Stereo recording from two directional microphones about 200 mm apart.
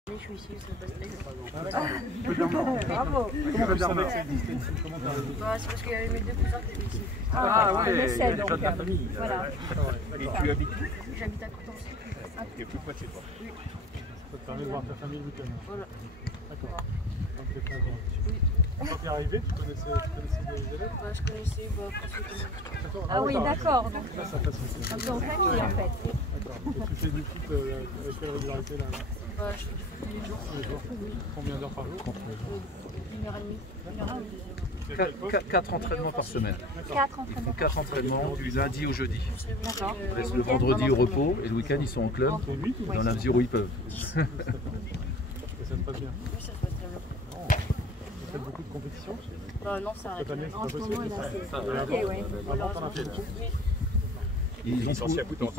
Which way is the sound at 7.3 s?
15° right (ahead or behind).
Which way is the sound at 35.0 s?
50° left (ahead or behind).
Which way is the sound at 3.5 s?
20° right (ahead or behind).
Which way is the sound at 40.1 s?
50° left (ahead or behind).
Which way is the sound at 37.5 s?
50° left (ahead or behind).